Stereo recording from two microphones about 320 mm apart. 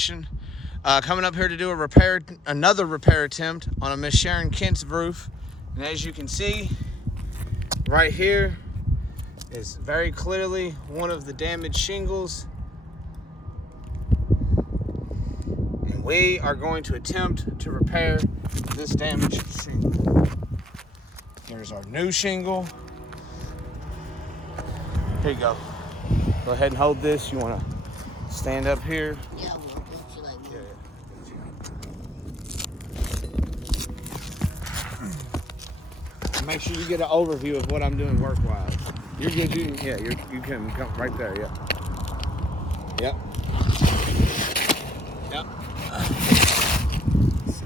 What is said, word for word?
Uh, coming up here to do a repair, another repair attempt on a Miss Sharon Kent's roof. And as you can see, right here is very clearly one of the damaged shingles. And we are going to attempt to repair this damaged shingle. There's our new shingle. Here you go. Go ahead and hold this. You want to stand up here? Yeah. Make sure you get an overview of what I'm doing work-wise. You're good. You, yeah, you're, you can come right there. Yeah. Yep. Yep.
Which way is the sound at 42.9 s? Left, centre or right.
Left.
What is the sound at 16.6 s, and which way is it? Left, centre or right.
Speech, centre.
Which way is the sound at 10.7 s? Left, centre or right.
Centre.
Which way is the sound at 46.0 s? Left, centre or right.
Left.